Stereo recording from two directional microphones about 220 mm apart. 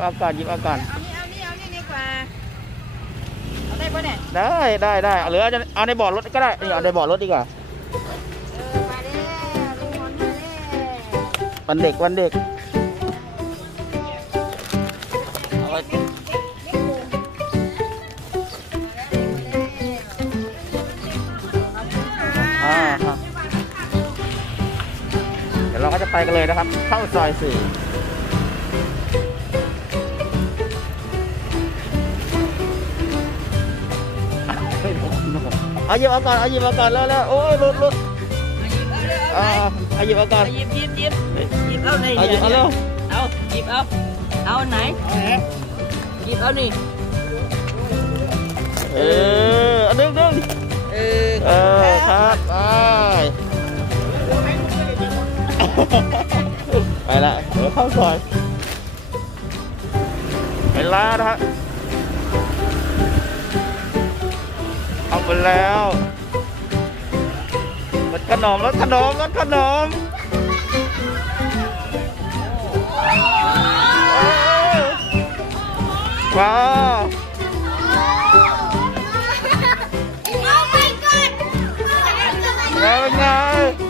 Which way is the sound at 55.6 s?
35° left (ahead or behind).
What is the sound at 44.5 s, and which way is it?
Speech, 5° right (ahead or behind).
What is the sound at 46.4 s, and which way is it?
Speech, 15° right (ahead or behind).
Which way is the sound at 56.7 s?
25° left (ahead or behind).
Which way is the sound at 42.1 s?
50° left (ahead or behind).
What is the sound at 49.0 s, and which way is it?
Music, 30° left (ahead or behind).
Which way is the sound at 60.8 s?
5° left (ahead or behind).